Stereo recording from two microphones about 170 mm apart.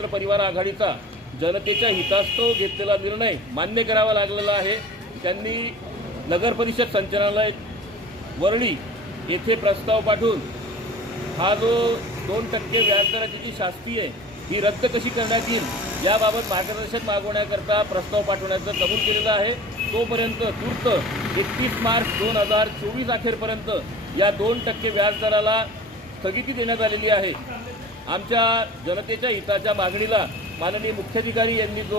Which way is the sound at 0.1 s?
30° right (ahead or behind).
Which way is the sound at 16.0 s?
30° right (ahead or behind).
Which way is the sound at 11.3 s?
30° right (ahead or behind).